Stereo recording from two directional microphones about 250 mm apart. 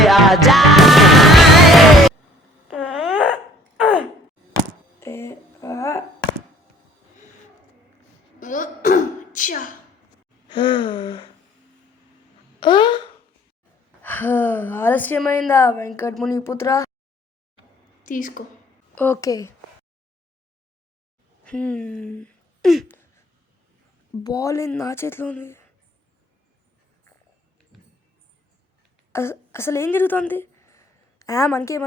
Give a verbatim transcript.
যায়। আচ্ছা ఆలస్యమైందా వెంకటముని పుత్ర? తీసుకో. ఓకే. బాల్ నా చేతిలో ఉంది. అసలు ఏం జరుగుతుంది? మనకేమ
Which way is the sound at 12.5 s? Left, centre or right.
Centre.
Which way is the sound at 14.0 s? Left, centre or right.
Centre.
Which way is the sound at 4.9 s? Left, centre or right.
Centre.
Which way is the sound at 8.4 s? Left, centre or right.
Left.